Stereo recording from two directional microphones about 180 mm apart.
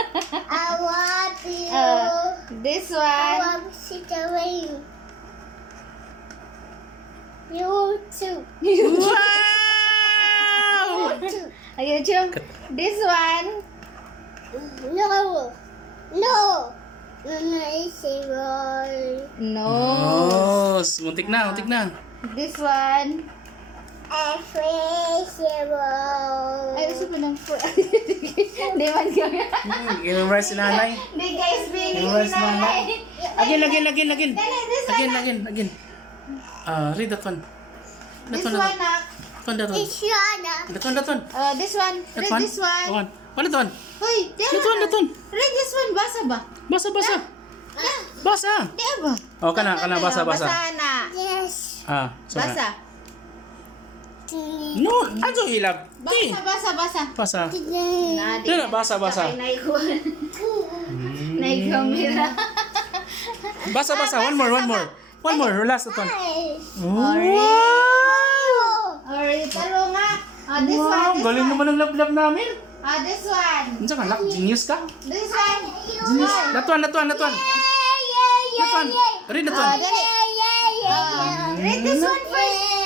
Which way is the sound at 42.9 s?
30° left (ahead or behind).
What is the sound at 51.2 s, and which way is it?
Speech, 20° left (ahead or behind).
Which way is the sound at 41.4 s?
10° left (ahead or behind).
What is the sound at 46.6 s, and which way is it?
Speech, 30° left (ahead or behind).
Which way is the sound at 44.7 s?
35° left (ahead or behind).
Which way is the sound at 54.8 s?
20° left (ahead or behind).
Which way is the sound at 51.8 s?
10° left (ahead or behind).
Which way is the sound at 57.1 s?
20° left (ahead or behind).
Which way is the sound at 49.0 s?
10° left (ahead or behind).